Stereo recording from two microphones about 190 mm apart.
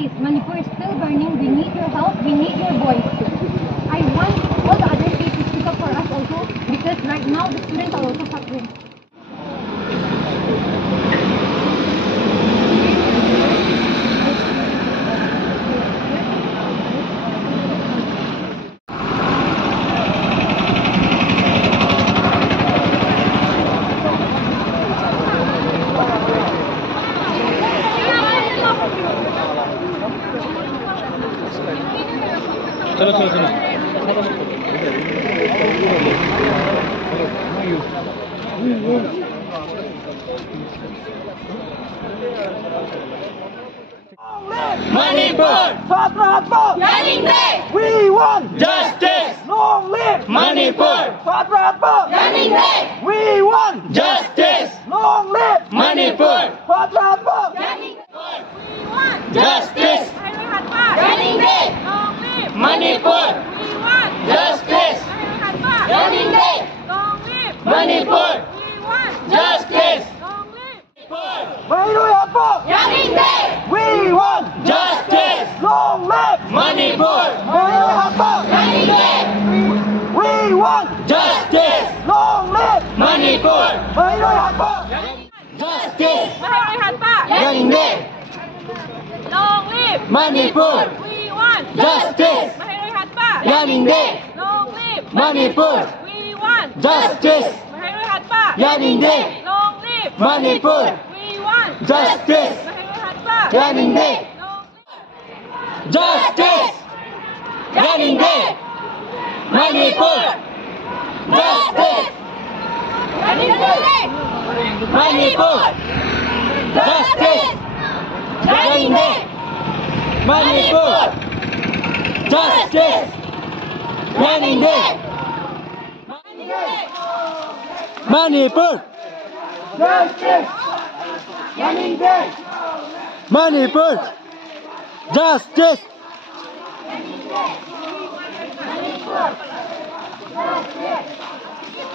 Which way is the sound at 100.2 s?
25° left (ahead or behind).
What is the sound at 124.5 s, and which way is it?
A man's voice, 30° left (ahead or behind).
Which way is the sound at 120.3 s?
30° left (ahead or behind).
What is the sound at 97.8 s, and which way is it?
Vehicle, 10° right (ahead or behind).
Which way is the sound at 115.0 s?
30° left (ahead or behind).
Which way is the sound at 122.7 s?
30° left (ahead or behind).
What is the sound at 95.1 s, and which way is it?
Speech, 25° left (ahead or behind).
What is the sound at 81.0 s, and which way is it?
Battle cry, 25° left (ahead or behind).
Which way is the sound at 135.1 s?
25° left (ahead or behind).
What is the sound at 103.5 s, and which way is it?
Speech, 20° left (ahead or behind).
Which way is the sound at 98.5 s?
25° left (ahead or behind).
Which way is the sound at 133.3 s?
20° left (ahead or behind).